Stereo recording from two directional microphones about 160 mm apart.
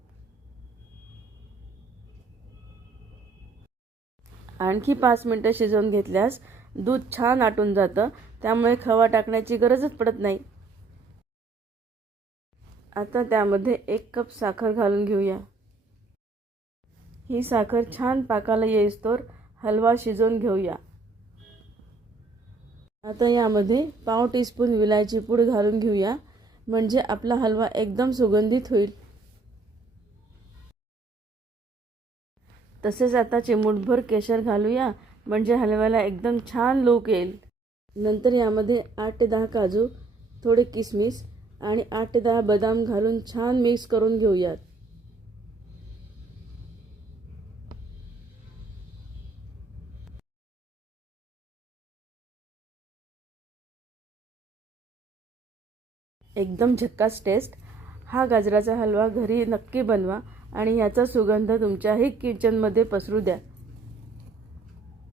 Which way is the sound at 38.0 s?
25° right (ahead or behind).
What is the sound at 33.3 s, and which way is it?
A woman's voice, 5° right (ahead or behind).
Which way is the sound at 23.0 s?
25° right (ahead or behind).